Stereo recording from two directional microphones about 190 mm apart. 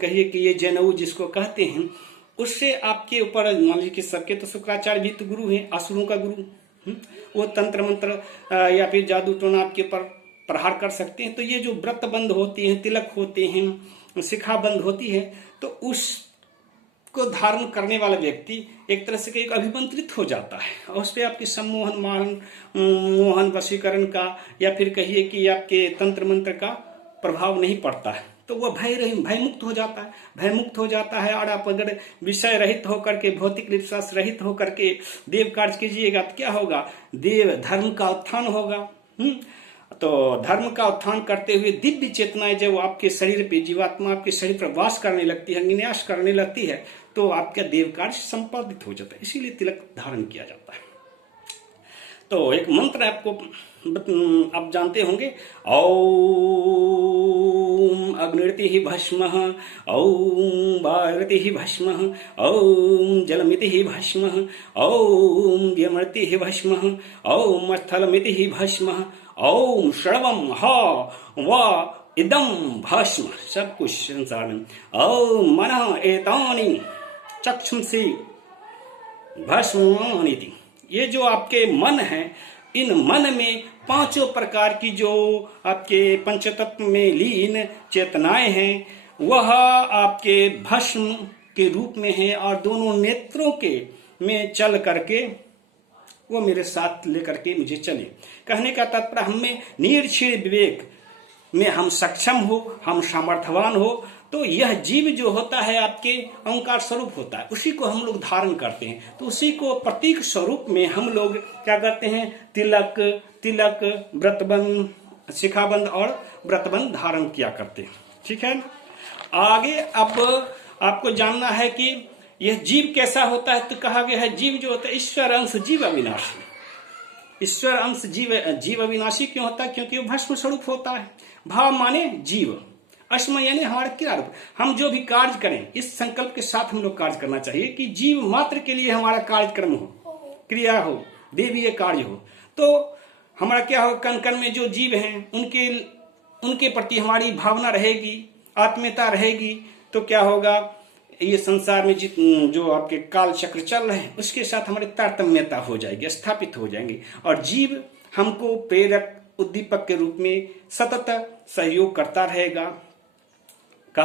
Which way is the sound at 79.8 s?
15° left (ahead or behind).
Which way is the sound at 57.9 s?
15° left (ahead or behind).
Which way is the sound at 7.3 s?
15° left (ahead or behind).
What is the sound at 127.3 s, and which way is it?
Speech, 15° left (ahead or behind).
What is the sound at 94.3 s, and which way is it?
Speech, 10° left (ahead or behind).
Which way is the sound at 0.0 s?
15° left (ahead or behind).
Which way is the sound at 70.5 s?
15° left (ahead or behind).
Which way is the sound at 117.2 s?
15° left (ahead or behind).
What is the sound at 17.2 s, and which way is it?
Speech, 15° left (ahead or behind).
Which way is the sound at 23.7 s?
15° left (ahead or behind).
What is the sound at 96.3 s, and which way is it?
Speech, 15° left (ahead or behind).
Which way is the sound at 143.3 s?
15° left (ahead or behind).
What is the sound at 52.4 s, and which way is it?
Mantra, 15° left (ahead or behind).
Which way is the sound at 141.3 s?
15° left (ahead or behind).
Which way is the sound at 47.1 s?
15° left (ahead or behind).